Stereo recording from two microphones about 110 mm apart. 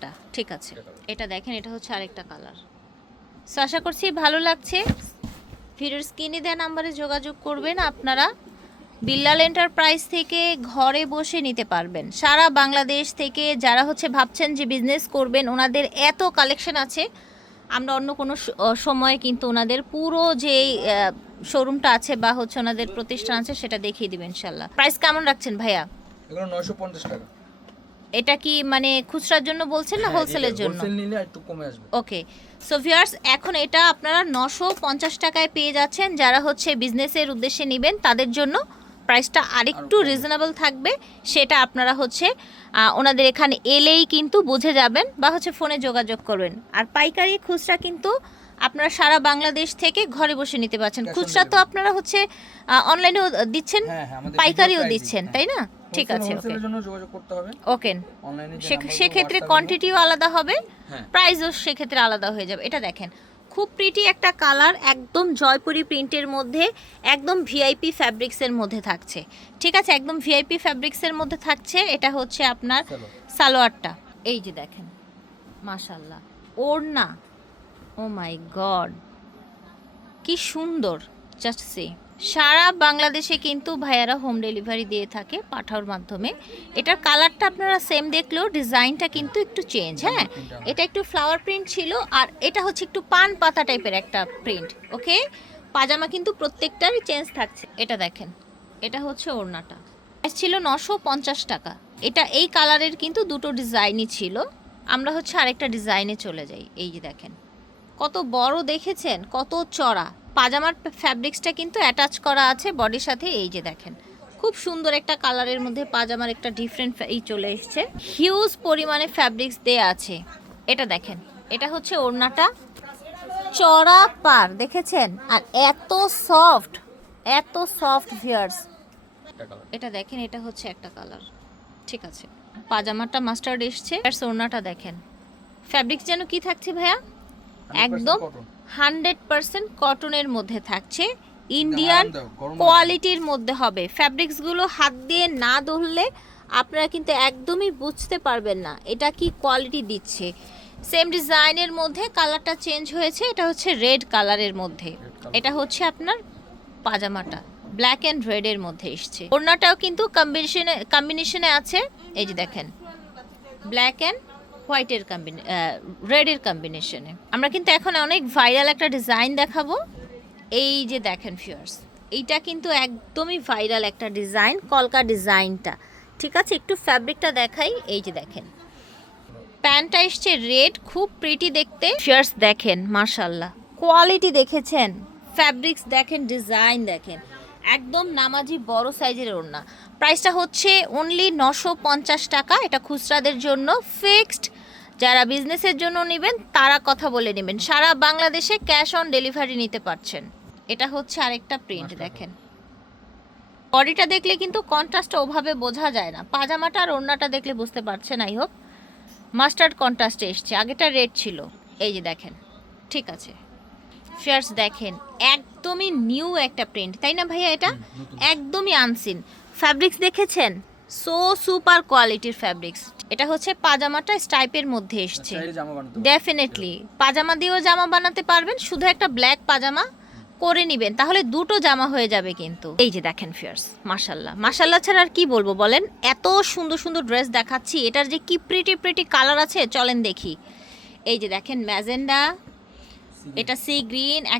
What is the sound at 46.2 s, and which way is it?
Speech, 20° right (ahead or behind).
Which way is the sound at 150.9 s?
Centre (ahead or behind).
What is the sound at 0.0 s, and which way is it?
A woman's voice, centre (ahead or behind).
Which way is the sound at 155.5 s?
Centre (ahead or behind).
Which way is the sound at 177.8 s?
Centre (ahead or behind).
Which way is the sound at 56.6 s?
10° left (ahead or behind).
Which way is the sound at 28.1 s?
10° right (ahead or behind).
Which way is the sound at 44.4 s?
5° right (ahead or behind).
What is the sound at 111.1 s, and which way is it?
A woman's voice, centre (ahead or behind).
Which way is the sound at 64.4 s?
40° right (ahead or behind).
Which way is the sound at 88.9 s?
Centre (ahead or behind).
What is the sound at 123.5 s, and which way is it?
A woman's voice, 50° left (ahead or behind).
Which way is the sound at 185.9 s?
30° left (ahead or behind).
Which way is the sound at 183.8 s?
20° right (ahead or behind).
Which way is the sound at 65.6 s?
20° right (ahead or behind).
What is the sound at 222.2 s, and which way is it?
A woman's voice, centre (ahead or behind).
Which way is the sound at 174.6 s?
40° right (ahead or behind).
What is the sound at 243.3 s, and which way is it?
A woman's voice, centre (ahead or behind).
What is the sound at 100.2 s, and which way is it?
A woman's voice, 5° left (ahead or behind).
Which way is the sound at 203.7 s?
Centre (ahead or behind).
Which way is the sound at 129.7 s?
Centre (ahead or behind).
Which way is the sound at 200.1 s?
5° right (ahead or behind).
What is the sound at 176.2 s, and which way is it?
A woman's voice, 20° right (ahead or behind).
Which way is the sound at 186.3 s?
50° left (ahead or behind).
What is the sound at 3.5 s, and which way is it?
A woman's voice, 5° right (ahead or behind).